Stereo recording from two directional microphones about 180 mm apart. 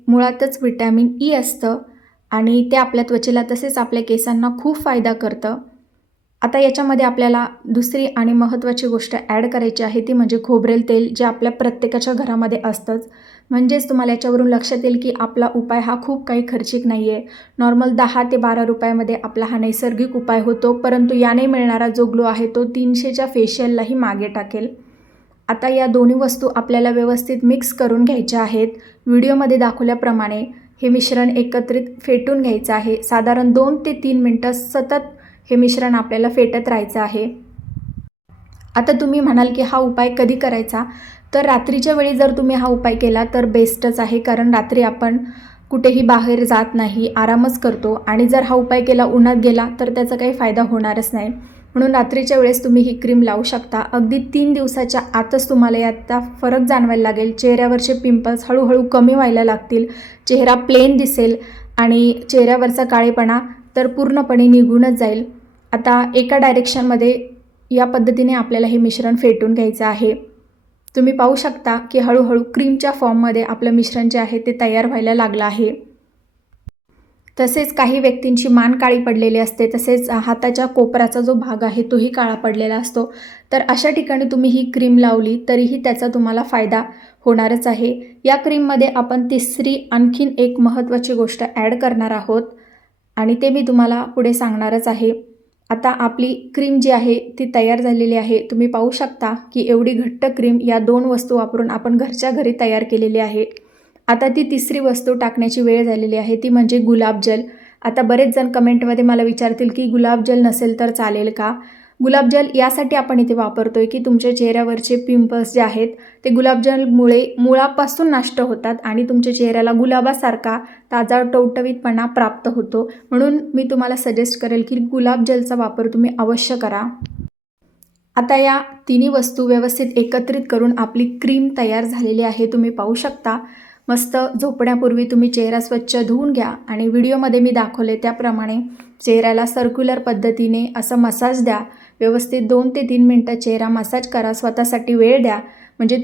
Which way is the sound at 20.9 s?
20° right (ahead or behind).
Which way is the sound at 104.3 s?
15° right (ahead or behind).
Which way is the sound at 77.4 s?
20° right (ahead or behind).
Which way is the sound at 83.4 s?
20° right (ahead or behind).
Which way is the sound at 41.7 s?
20° right (ahead or behind).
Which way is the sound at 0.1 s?
20° right (ahead or behind).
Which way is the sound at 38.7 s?
20° right (ahead or behind).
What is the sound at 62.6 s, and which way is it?
A woman's voice, 20° right (ahead or behind).